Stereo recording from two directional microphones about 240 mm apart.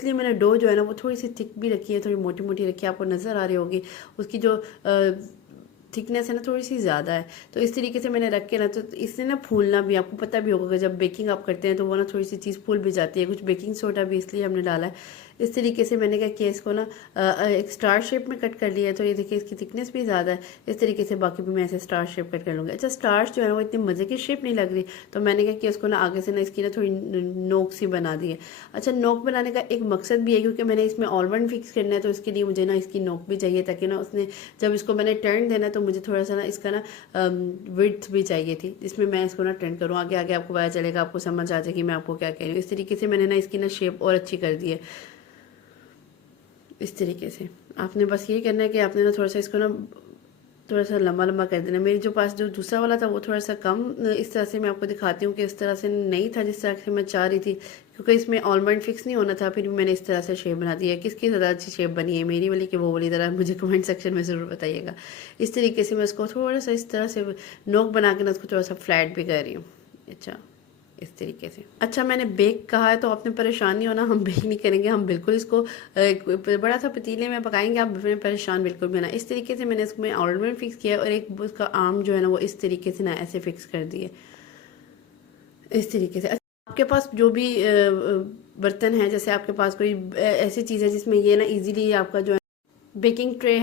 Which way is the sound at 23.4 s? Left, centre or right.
Left.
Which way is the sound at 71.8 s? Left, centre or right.
Left.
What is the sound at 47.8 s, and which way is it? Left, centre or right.
Speech, left.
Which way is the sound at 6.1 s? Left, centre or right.
Left.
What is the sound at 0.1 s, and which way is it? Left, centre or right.
A woman's voice, centre.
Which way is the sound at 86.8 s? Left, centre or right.
Left.